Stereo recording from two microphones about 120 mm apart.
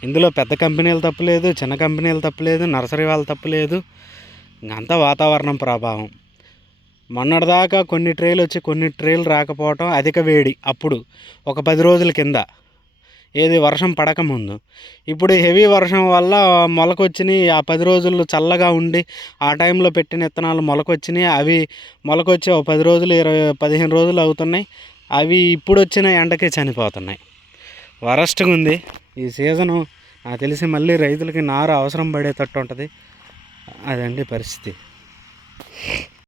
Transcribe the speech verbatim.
ఇందులో పెద్ద కంపెనీలు తప్పులేదు, చిన్న కంపెనీలు తప్పులేదు, నర్సరీ వాళ్ళు తప్పులేదు, ఇంకంతా వాతావరణం ప్రభావం. మొన్నటిదాకా కొన్ని ట్రేలు వచ్చి కొన్ని ట్రేలు రాకపోవటం అధిక వేడి, అప్పుడు ఒక పది రోజుల కింద ఏది వర్షం పడకముందు. ఇప్పుడు హెవీ వర్షం వల్ల మొలకొచ్చినాయి. ఆ పది రోజులు చల్లగా ఉండి ఆ టైంలో పెట్టిన విత్తనాలు మొలకొచ్చినాయి. అవి మొలకొచ్చి ఒక పది రోజులు ఇరవై పదిహేను రోజులు అవుతున్నాయి. అవి ఇప్పుడు వచ్చిన ఎండకి చనిపోతున్నాయి. వరస్ట్గా ఉంది ఈ సీజను. నాకు తెలిసి మళ్ళీ రైతులకి నారు అవసరం పడేటట్టు ఉంటుంది. అదండి పరిస్థితి.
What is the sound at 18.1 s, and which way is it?
Speech, 40° left (ahead or behind).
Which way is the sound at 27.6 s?
25° left (ahead or behind).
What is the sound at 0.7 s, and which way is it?
Speech, 35° left (ahead or behind).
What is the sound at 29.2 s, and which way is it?
Speech, 35° right (ahead or behind).